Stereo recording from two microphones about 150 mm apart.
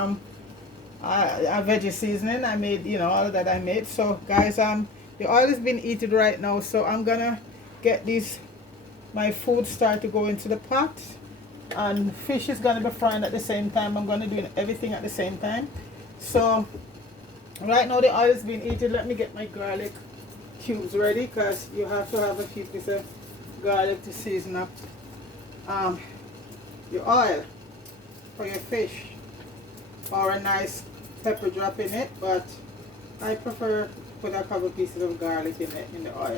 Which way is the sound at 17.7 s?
55° left (ahead or behind).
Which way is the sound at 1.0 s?
60° left (ahead or behind).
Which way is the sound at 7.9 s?
65° left (ahead or behind).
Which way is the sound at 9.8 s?
65° left (ahead or behind).